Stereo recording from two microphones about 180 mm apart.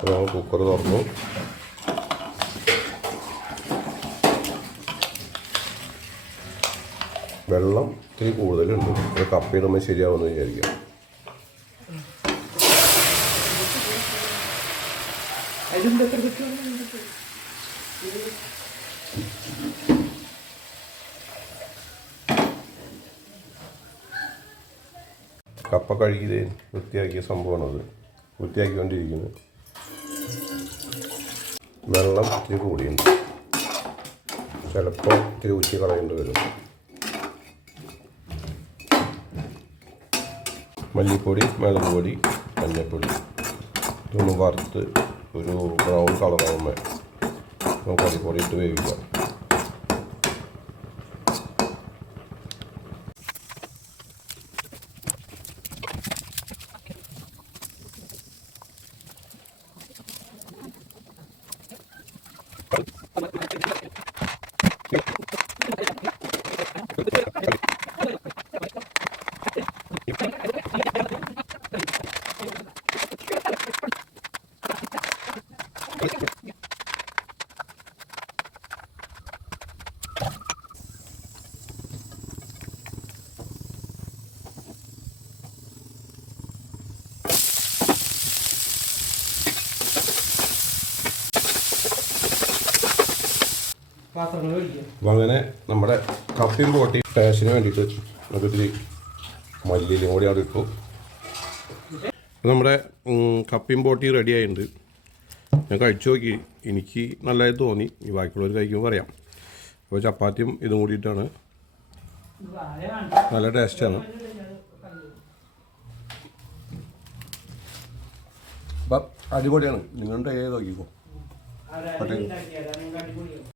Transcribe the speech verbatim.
അപ്പോൾ നമ്മൾ കുക്കർ തുറന്നു. വെള്ളം ഇത്തിരി കൂടുതലുണ്ട്. അത് കപ്പയിടുമ്പോൾ ശരിയാവുമെന്ന് വിചാരിക്കാം. കപ്പ കഴുകിയത് വൃത്തിയാക്കിയ സംഭവമാണത്. വൃത്തിയാക്കിക്കൊണ്ടിരിക്കുന്നത്. വെള്ളം ഇത്തിരി കൂടിയുണ്ട്. ചിലപ്പോൾ ഇത്തിരി ഊറ്റി കളയേണ്ടി വരും. മല്ലിപ്പൊടി, മുളക് പൊടി, മഞ്ഞൾപ്പൊടി ഇതൊന്ന് വറുത്ത് ഒരു ബ്രൗൺ കളറാകുമ്പോൾ നമുക്ക് അരിപ്പൊടി ഇട്ട് വേവിക്കാം. അപ്പോൾ അങ്ങനെ നമ്മുടെ കപ്പയും പൊട്ടി ടേസ്റ്റിന് വേണ്ടിയിട്ട് നമുക്കിത്തിരി മല്ലിയിലും കൂടി അവിടെ ഇട്ടു. നമ്മുടെ കപ്പയും പൊട്ടി റെഡി ആയിട്ടുണ്ട്. ഞാൻ കഴിച്ചു നോക്കി, എനിക്ക് നല്ലതായി തോന്നി. ഈ ബാക്കിയുള്ളവർ കഴിക്കുമ്പോൾ പറയാം. അപ്പോൾ ചപ്പാത്തിയും ഇതും കൂടിയിട്ടാണ്. നല്ല ടേസ്റ്റാണ്. അപ്പം അടിപൊളിയാണ്. നിങ്ങളുടെ ചെയ്ത് നോക്കിക്കോ.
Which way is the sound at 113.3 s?
65° left (ahead or behind).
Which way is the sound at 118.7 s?
25° left (ahead or behind).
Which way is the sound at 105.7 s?
50° left (ahead or behind).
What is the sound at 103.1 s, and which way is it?
Speech, 50° left (ahead or behind).